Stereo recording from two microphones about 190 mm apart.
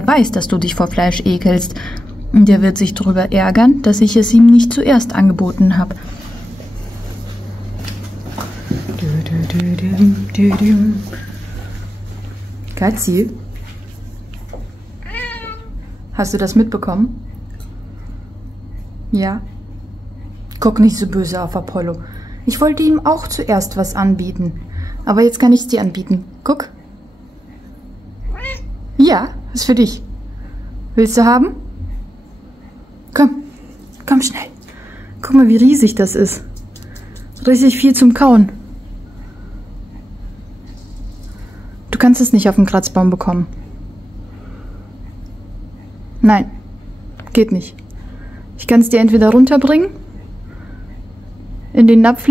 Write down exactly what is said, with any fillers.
weiß, dass du dich vor Fleisch ekelst. Und er wird sich darüber ärgern, dass ich es ihm nicht zuerst angeboten habe. Katzi, hast du das mitbekommen? Ja? Guck nicht so böse auf Apollo. Ich wollte ihm auch zuerst was anbieten. Aber jetzt kann ich es dir anbieten. Guck. Ja, ist für dich. Willst du haben? Komm, komm schnell. Guck mal, wie riesig das ist. Riesig viel zum Kauen. Du kannst es nicht auf den Kratzbaum bekommen. Nein, geht nicht. Ich kann es dir entweder runterbringen, in den Napf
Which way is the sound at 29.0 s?
20° right (ahead or behind).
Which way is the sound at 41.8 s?
10° right (ahead or behind).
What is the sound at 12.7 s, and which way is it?
A woman's voice, 15° right (ahead or behind).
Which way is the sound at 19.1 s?
20° right (ahead or behind).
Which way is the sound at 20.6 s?
20° right (ahead or behind).